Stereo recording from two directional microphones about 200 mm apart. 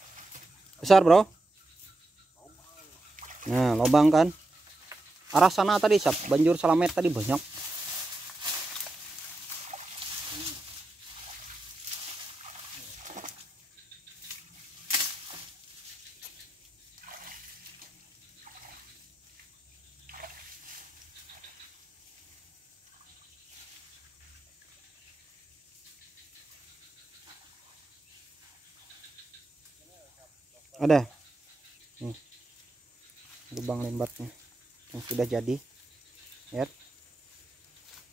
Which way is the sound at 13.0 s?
40° right (ahead or behind).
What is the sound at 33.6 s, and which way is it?
Speech, 5° right (ahead or behind).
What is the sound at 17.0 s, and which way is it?
Water, 45° right (ahead or behind).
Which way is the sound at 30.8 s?
Centre (ahead or behind).